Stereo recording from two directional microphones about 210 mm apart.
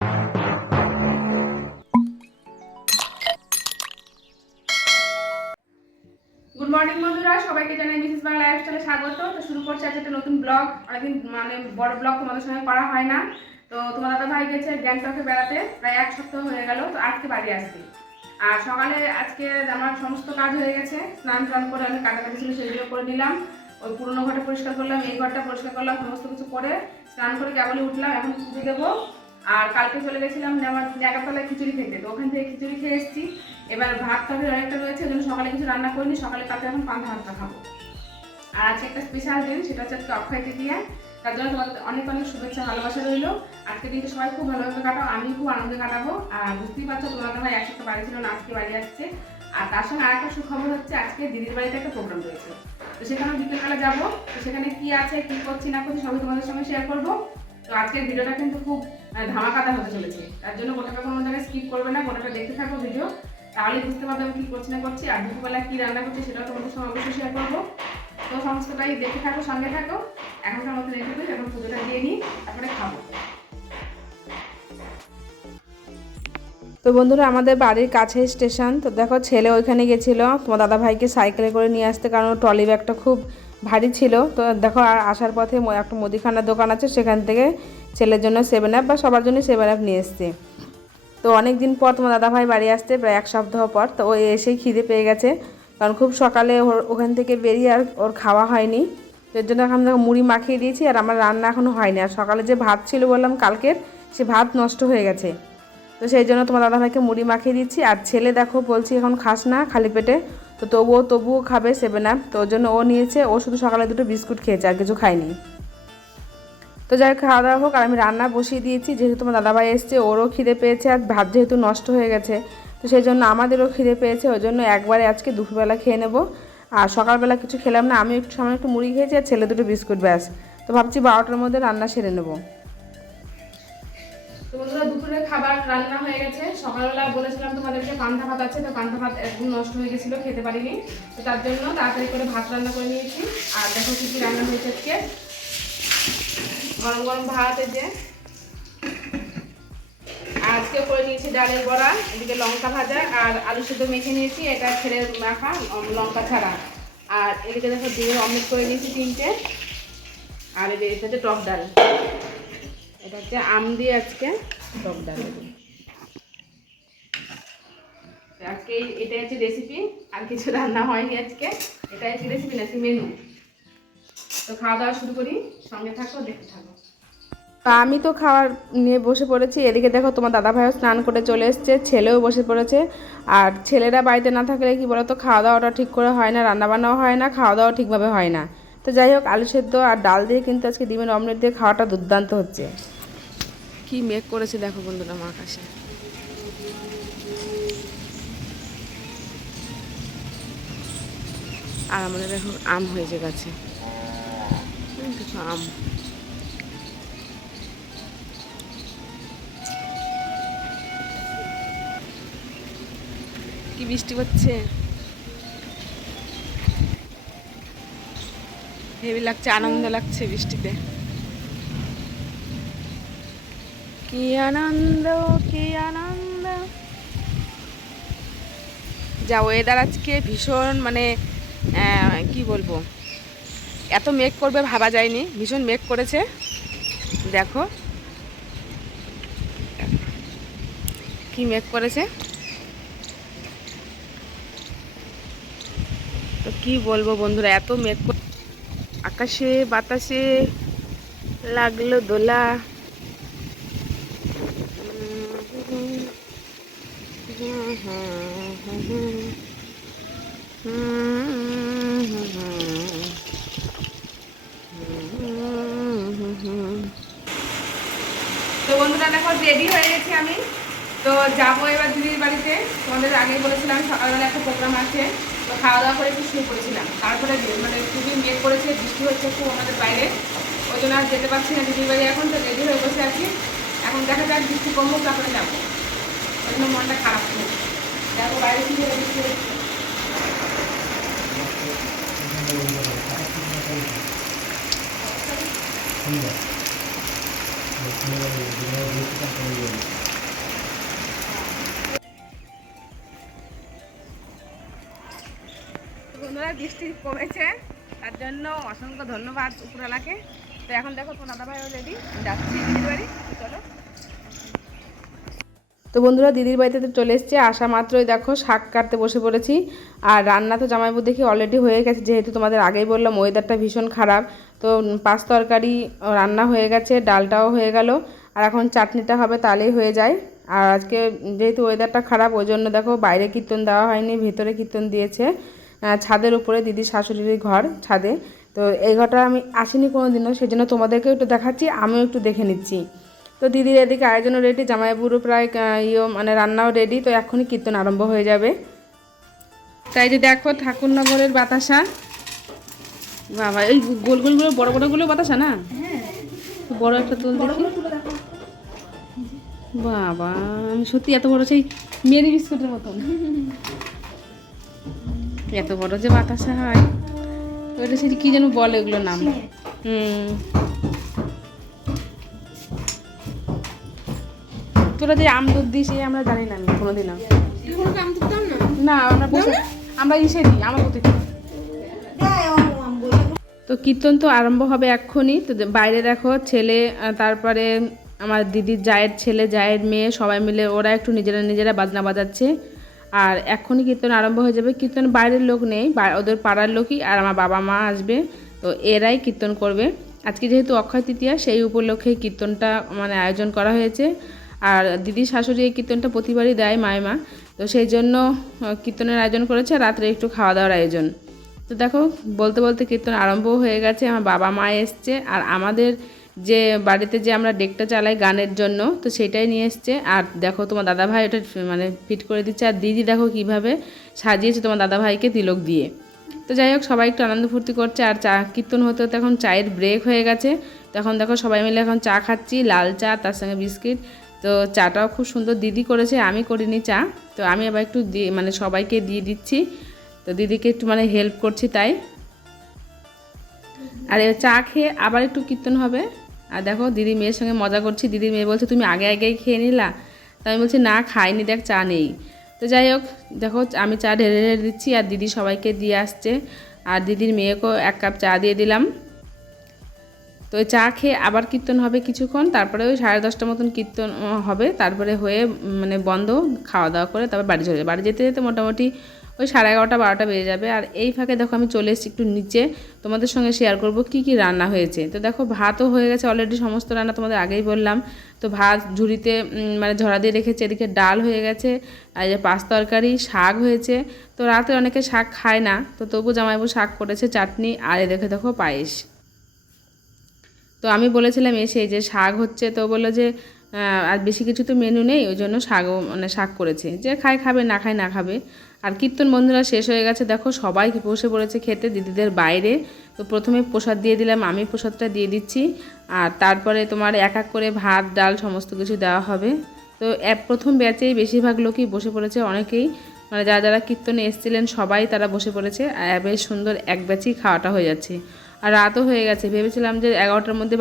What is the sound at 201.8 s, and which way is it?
Speech, 5° left (ahead or behind).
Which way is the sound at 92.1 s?
5° right (ahead or behind).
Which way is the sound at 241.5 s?
5° left (ahead or behind).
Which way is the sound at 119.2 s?
10° right (ahead or behind).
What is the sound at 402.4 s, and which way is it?
A woman's voice, 5° left (ahead or behind).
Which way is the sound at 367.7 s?
20° left (ahead or behind).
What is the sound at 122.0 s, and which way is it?
Speech, 10° right (ahead or behind).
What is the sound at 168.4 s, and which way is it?
Speech, 5° right (ahead or behind).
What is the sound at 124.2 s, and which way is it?
A woman's voice, 5° left (ahead or behind).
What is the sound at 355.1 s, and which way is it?
Speech, 25° left (ahead or behind).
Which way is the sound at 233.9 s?
5° left (ahead or behind).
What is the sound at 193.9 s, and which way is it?
Speech, centre (ahead or behind).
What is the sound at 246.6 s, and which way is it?
Speech, 5° left (ahead or behind).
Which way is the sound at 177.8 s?
10° left (ahead or behind).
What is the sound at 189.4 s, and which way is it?
A woman's voice, 5° left (ahead or behind).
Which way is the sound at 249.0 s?
Centre (ahead or behind).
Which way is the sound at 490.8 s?
Centre (ahead or behind).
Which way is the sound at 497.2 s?
Centre (ahead or behind).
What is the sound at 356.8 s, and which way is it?
Speech, 25° left (ahead or behind).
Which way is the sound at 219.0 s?
Centre (ahead or behind).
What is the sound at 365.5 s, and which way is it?
Speech, 5° left (ahead or behind).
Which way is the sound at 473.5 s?
Centre (ahead or behind).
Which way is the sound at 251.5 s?
Centre (ahead or behind).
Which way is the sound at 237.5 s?
10° left (ahead or behind).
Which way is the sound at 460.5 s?
Centre (ahead or behind).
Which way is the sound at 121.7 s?
5° left (ahead or behind).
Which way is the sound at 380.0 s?
15° left (ahead or behind).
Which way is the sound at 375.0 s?
5° left (ahead or behind).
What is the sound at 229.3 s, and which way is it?
Speech, centre (ahead or behind).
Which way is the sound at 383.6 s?
5° left (ahead or behind).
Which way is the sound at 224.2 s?
5° left (ahead or behind).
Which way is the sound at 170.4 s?
10° left (ahead or behind).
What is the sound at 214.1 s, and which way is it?
Speech, centre (ahead or behind).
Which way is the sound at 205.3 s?
Centre (ahead or behind).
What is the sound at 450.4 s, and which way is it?
A woman's voice, centre (ahead or behind).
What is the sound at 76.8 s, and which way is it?
A woman's voice, 5° left (ahead or behind).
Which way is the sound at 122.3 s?
5° left (ahead or behind).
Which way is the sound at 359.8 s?
25° left (ahead or behind).